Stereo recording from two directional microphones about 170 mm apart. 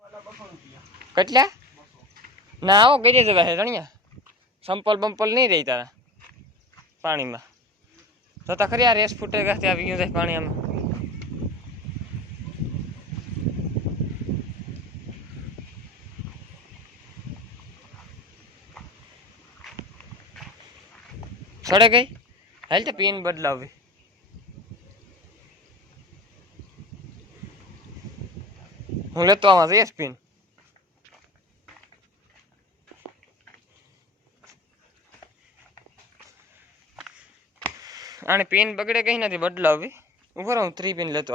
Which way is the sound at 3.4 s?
20° right (ahead or behind).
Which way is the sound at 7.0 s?
15° right (ahead or behind).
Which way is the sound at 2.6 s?
25° right (ahead or behind).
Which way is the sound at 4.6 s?
30° right (ahead or behind).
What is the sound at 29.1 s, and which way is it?
A man's voice, 25° right (ahead or behind).